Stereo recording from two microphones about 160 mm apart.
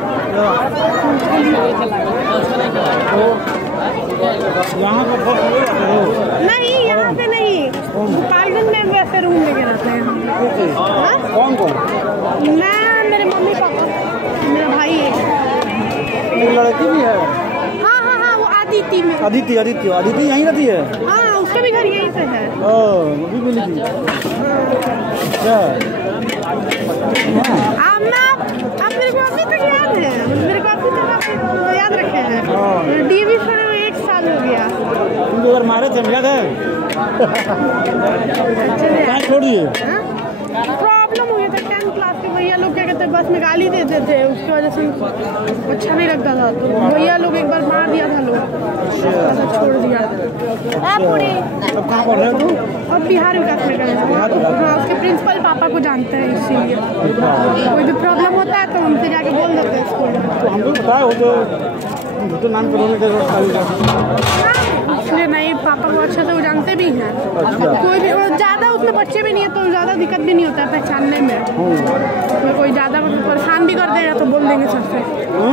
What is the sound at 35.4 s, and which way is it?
Speech, 30° right (ahead or behind).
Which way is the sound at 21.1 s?
55° right (ahead or behind).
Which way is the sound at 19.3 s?
20° right (ahead or behind).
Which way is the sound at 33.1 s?
60° right (ahead or behind).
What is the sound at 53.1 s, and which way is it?
Speech, 65° right (ahead or behind).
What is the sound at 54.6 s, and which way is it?
Speech, 75° right (ahead or behind).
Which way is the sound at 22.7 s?
40° right (ahead or behind).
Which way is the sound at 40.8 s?
90° right.